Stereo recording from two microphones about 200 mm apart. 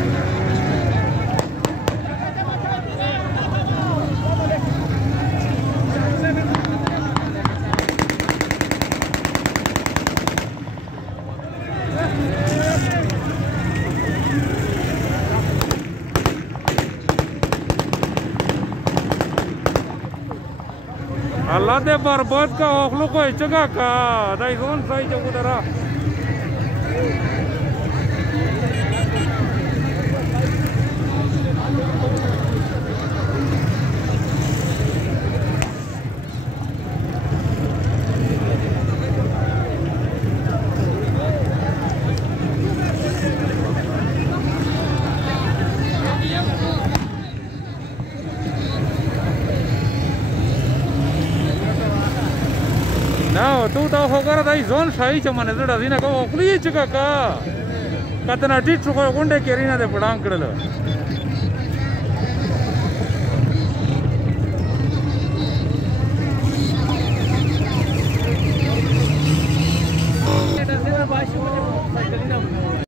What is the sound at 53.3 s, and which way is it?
Vehicle, 5° right (ahead or behind).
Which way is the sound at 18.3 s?
20° right (ahead or behind).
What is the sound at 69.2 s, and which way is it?
Music, 25° left (ahead or behind).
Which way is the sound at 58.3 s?
5° right (ahead or behind).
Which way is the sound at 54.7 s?
5° right (ahead or behind).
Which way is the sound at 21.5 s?
5° right (ahead or behind).